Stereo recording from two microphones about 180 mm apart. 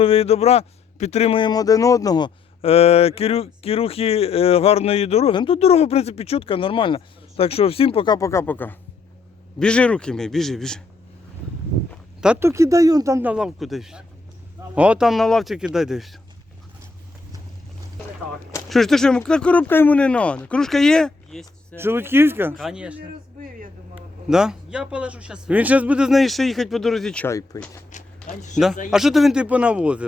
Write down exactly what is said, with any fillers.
і добра, підтримуємо один одного. Кірю, Кірюхі гарної дороги. Ну, тут дорога, в принципі, чітка, нормальна. Так що всім пока-пока-пока. Біжи, руки мої, біжи, біжи. Та то кидай он там на лавку десь. О, там на лавці кидай десь. Що ж ти що, та коробка йому не треба. Кружка є? Є. Желудьківська? Звісно. Да? Я положу зараз. Він зараз буде з нею ще їхати по дорозі чай пити. Да? А що то він ти понавозив?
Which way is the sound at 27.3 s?
20° left (ahead or behind).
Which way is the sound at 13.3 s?
Centre (ahead or behind).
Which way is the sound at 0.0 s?
35° left (ahead or behind).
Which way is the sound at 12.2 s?
10° right (ahead or behind).